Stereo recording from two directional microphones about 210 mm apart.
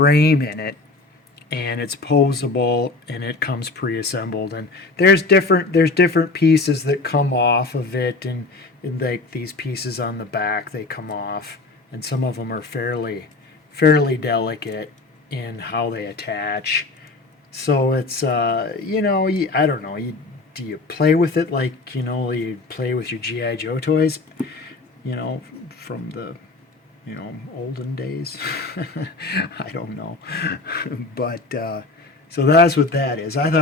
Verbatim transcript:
frame in it, and it's posable, and it comes pre-assembled. And there's different there's different pieces that come off of it, and, and like these pieces on the back, they come off, and some of them are fairly fairly delicate in how they attach. So it's uh you know you, I don't know you do you play with it like you know you play with your G I Joe toys, you know, from the you know olden days. I don't know. But uh so that's what that is. I thought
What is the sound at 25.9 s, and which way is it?
Speech, 50° left (ahead or behind).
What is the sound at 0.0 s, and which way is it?
Speech, 50° left (ahead or behind).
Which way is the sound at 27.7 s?
50° left (ahead or behind).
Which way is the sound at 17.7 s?
50° left (ahead or behind).